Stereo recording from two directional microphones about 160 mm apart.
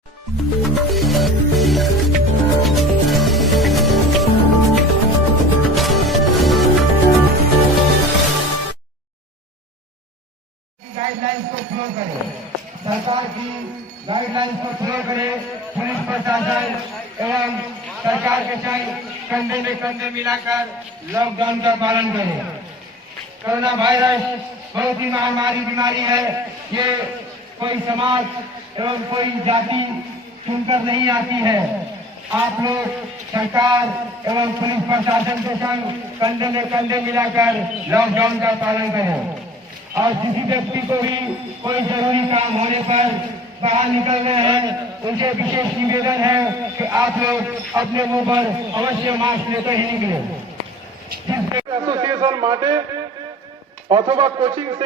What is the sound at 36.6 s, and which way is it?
A man's voice, 20° right (ahead or behind).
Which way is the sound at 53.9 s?
30° right (ahead or behind).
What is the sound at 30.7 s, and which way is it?
A man's voice, 30° right (ahead or behind).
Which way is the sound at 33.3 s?
20° right (ahead or behind).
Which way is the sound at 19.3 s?
15° right (ahead or behind).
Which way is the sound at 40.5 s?
25° right (ahead or behind).